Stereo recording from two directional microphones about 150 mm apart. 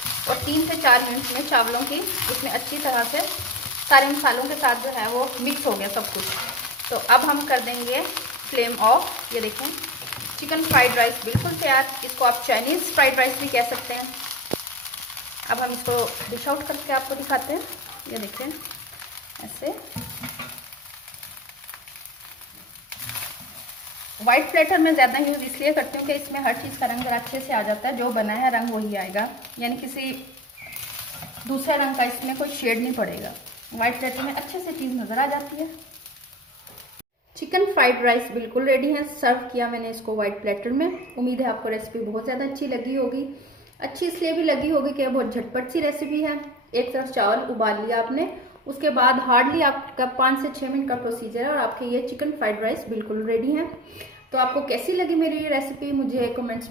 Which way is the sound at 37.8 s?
75° right (ahead or behind).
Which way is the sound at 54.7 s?
65° right (ahead or behind).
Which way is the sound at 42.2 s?
80° right.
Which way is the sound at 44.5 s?
65° right (ahead or behind).